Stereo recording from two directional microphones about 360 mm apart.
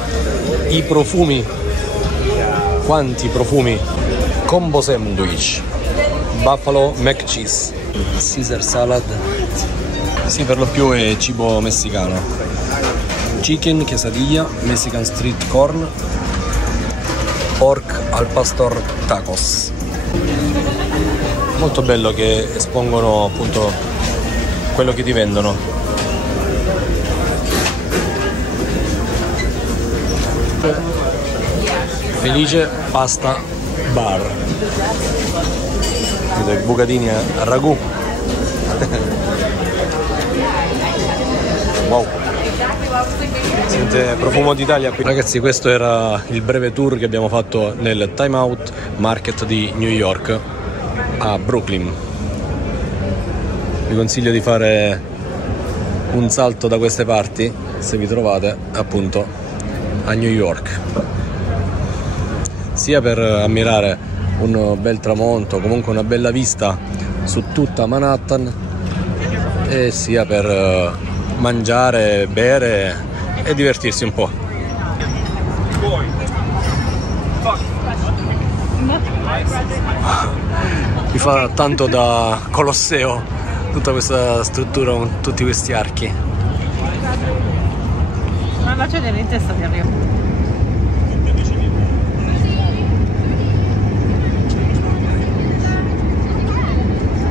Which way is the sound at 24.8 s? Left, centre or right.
Centre.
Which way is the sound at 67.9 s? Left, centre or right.
Centre.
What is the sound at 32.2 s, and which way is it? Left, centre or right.
A man's voice, centre.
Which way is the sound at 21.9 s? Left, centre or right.
Centre.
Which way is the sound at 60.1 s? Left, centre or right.
Centre.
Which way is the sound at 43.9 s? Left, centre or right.
Centre.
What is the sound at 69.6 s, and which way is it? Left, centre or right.
Speech, centre.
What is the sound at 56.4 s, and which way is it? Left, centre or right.
Speech, centre.